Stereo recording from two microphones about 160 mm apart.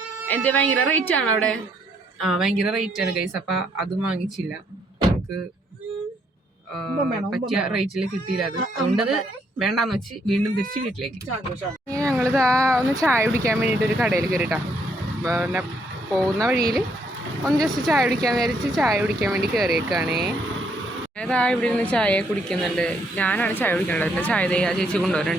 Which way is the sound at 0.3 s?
10° left (ahead or behind).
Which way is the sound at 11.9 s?
20° right (ahead or behind).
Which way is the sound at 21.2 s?
5° left (ahead or behind).